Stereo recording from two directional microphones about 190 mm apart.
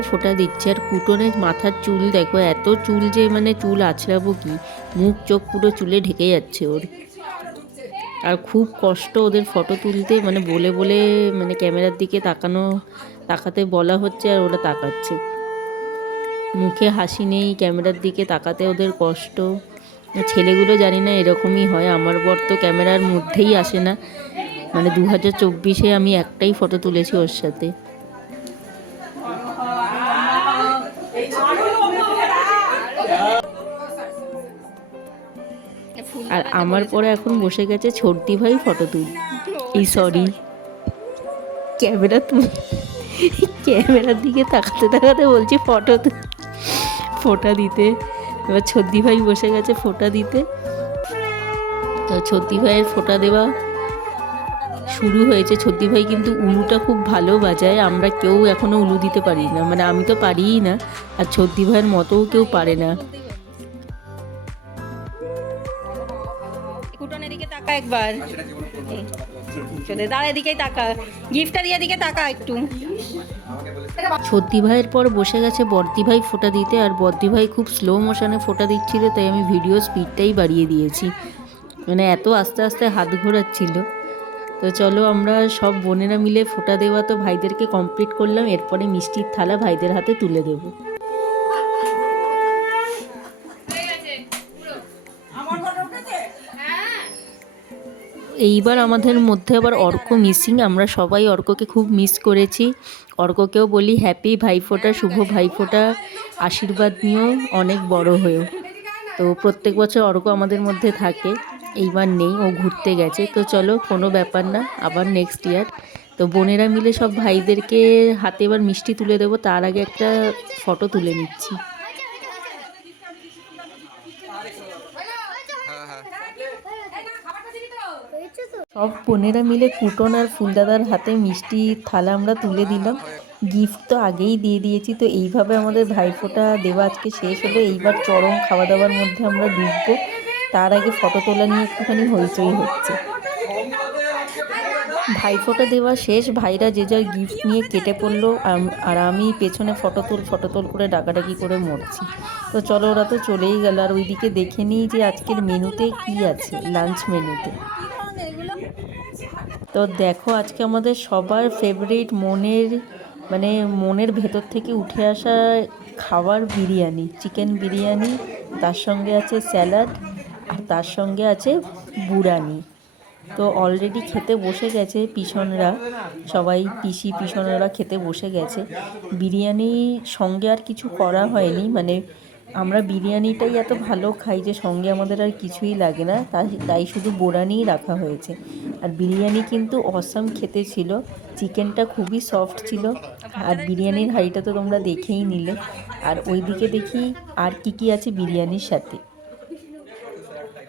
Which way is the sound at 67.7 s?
5° left (ahead or behind).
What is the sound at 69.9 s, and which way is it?
A woman's voice, 5° left (ahead or behind).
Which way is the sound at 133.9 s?
50° right (ahead or behind).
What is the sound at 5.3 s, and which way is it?
Speech, 50° right (ahead or behind).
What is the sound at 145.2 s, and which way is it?
A woman's voice, 55° right (ahead or behind).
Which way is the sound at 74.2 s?
45° right (ahead or behind).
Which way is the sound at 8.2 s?
50° right (ahead or behind).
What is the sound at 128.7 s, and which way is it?
Speech, 55° right (ahead or behind).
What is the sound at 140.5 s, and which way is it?
A woman's voice, 50° right (ahead or behind).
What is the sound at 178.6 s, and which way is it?
A woman's voice, 45° right (ahead or behind).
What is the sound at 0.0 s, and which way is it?
Speech, 50° right (ahead or behind).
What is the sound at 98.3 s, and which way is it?
A woman's voice, 55° right (ahead or behind).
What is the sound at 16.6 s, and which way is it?
Speech, 45° right (ahead or behind).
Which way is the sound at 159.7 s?
40° right (ahead or behind).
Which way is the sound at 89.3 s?
40° right (ahead or behind).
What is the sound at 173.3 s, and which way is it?
Speech, 40° right (ahead or behind).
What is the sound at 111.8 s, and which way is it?
Speech, 50° right (ahead or behind).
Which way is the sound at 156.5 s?
10° left (ahead or behind).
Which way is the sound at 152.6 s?
45° right (ahead or behind).